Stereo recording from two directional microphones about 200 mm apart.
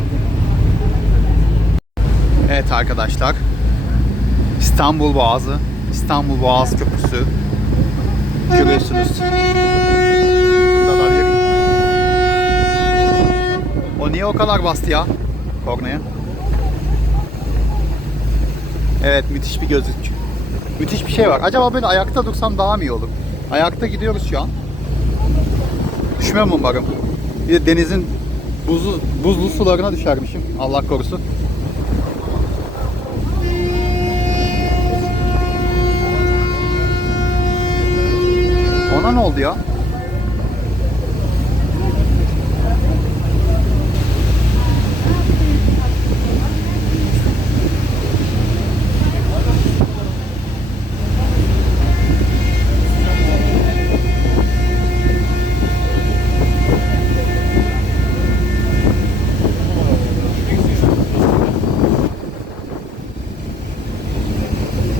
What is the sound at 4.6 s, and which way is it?
Speech, 25° right (ahead or behind).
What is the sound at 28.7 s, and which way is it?
Speech, 10° left (ahead or behind).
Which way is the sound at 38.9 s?
15° right (ahead or behind).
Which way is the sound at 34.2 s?
40° right (ahead or behind).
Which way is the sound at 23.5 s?
5° right (ahead or behind).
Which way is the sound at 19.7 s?
35° right (ahead or behind).